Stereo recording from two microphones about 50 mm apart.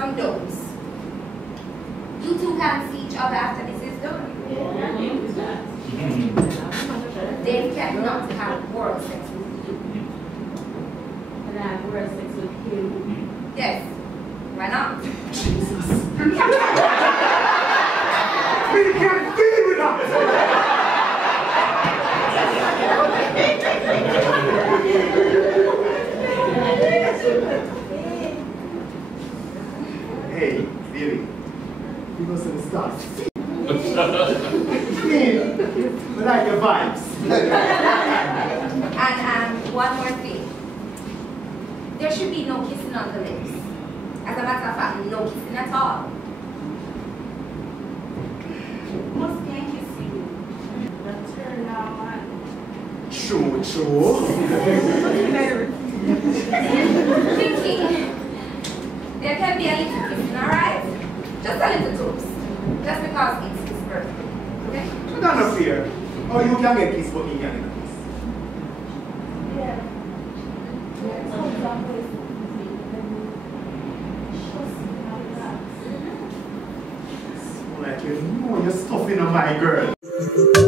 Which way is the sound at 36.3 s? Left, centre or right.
Centre.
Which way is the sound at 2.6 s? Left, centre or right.
Centre.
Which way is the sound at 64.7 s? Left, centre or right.
Centre.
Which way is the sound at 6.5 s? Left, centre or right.
Left.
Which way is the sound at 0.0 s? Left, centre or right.
Centre.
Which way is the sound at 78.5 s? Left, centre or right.
Centre.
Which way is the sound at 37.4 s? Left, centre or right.
Centre.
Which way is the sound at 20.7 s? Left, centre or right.
Centre.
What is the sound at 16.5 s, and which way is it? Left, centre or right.
Snicker, centre.